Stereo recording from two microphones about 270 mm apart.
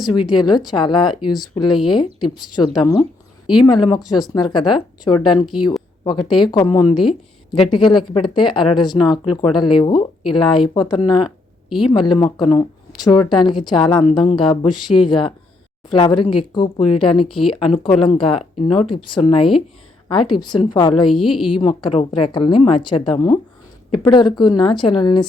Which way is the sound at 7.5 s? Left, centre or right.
Centre.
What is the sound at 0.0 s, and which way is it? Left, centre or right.
Speech, centre.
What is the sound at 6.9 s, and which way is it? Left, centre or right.
Speech, centre.